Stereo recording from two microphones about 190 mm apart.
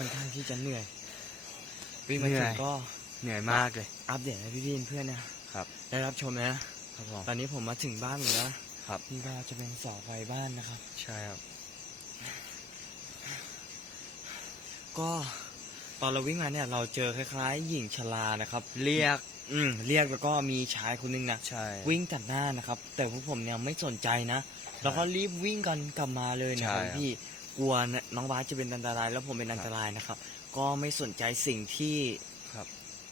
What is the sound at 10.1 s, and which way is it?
Speech, 40° right (ahead or behind).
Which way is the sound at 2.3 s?
5° right (ahead or behind).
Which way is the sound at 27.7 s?
35° right (ahead or behind).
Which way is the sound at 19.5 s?
40° right (ahead or behind).